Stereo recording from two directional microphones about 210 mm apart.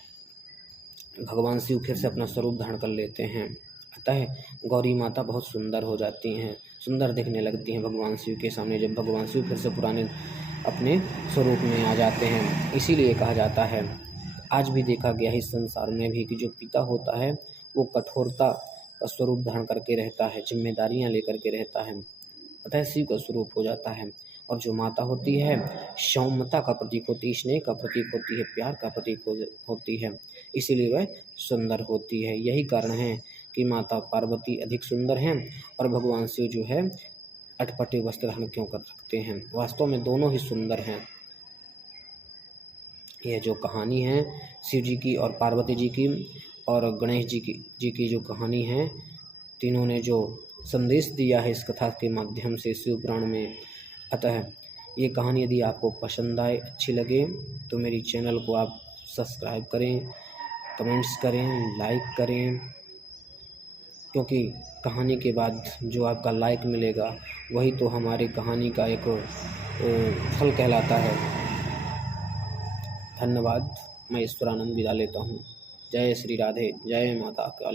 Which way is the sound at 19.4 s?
15° left (ahead or behind).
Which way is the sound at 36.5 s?
15° left (ahead or behind).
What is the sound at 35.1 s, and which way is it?
Speech, 15° left (ahead or behind).